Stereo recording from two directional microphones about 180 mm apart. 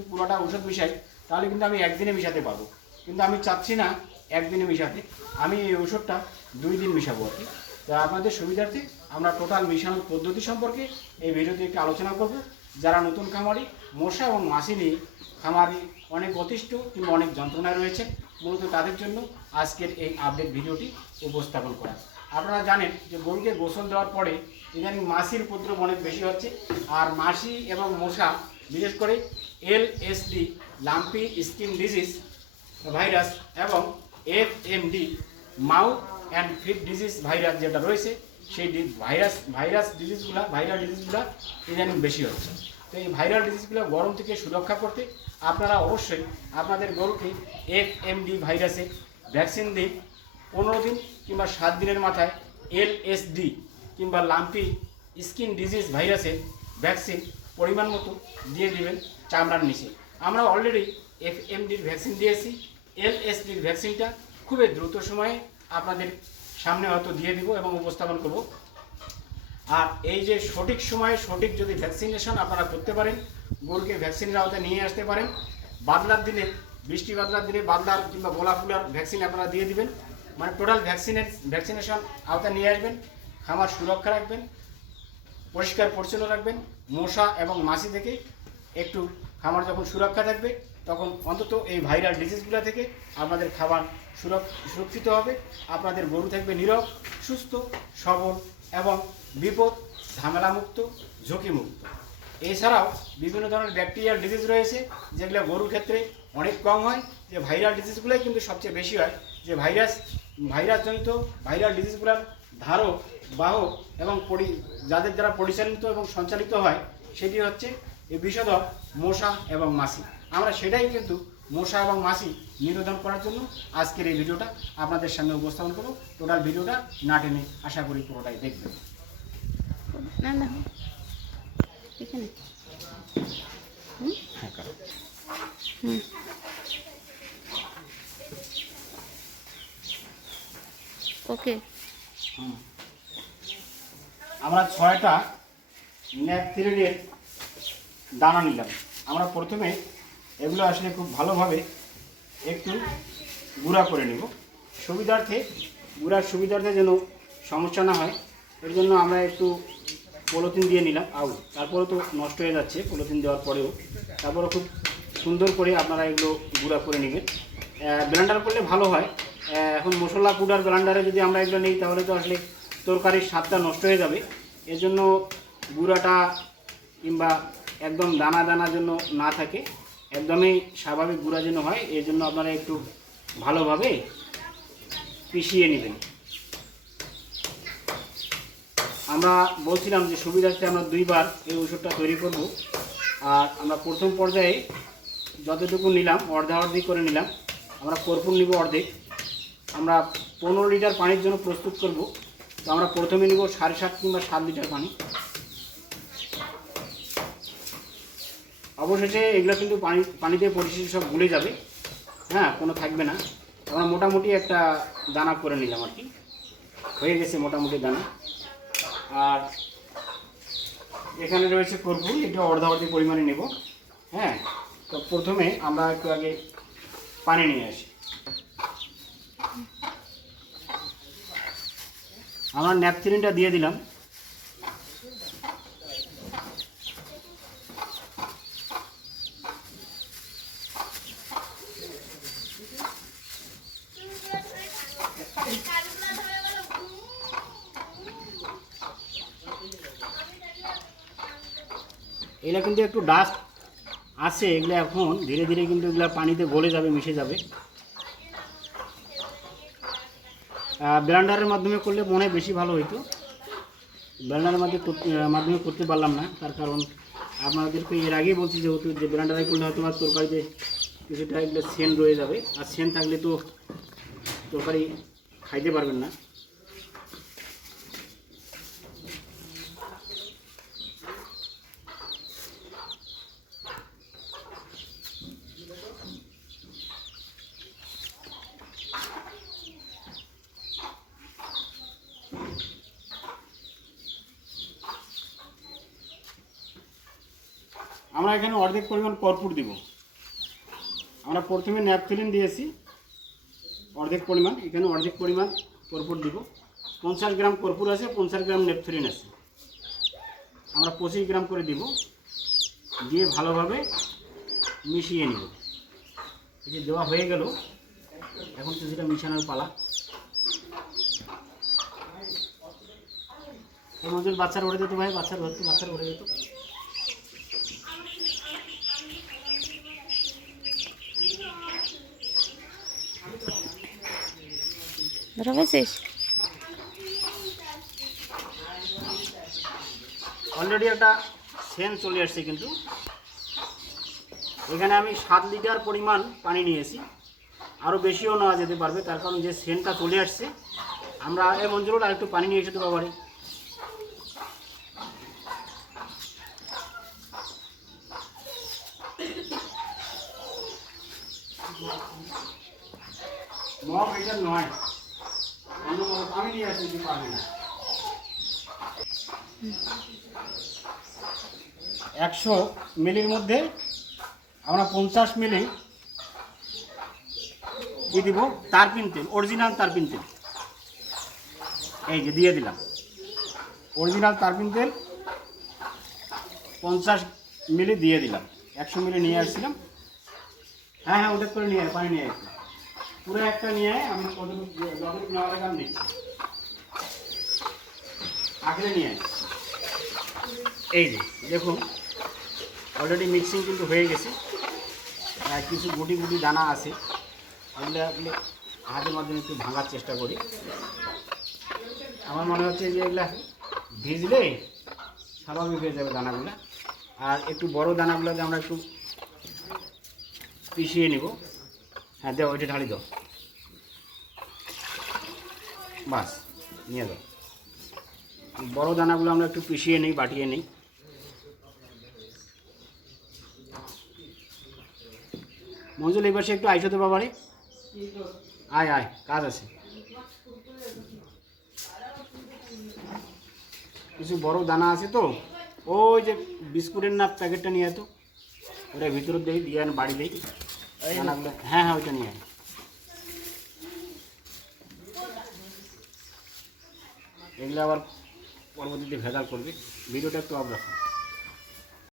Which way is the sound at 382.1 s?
5° right (ahead or behind).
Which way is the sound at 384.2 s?
Centre (ahead or behind).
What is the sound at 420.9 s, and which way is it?
Speech, 5° left (ahead or behind).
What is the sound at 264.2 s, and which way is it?
Speech, centre (ahead or behind).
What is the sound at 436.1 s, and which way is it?
Speech, 10° left (ahead or behind).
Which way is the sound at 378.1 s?
5° right (ahead or behind).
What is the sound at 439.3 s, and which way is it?
Speech, 5° left (ahead or behind).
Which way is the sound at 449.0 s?
20° left (ahead or behind).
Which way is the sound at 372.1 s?
5° left (ahead or behind).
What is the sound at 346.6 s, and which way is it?
Speech, 15° right (ahead or behind).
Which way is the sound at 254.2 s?
Centre (ahead or behind).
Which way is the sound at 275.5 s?
Centre (ahead or behind).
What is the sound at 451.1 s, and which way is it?
Speech, 5° left (ahead or behind).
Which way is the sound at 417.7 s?
5° left (ahead or behind).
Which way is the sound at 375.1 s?
5° left (ahead or behind).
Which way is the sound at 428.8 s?
5° left (ahead or behind).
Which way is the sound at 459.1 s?
20° left (ahead or behind).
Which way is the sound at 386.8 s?
Centre (ahead or behind).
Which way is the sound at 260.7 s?
Centre (ahead or behind).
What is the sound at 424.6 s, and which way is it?
Water, centre (ahead or behind).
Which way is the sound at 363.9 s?
Centre (ahead or behind).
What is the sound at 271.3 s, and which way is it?
Speech, centre (ahead or behind).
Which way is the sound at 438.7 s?
Centre (ahead or behind).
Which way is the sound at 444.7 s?
10° left (ahead or behind).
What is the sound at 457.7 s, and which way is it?
Speech, 15° left (ahead or behind).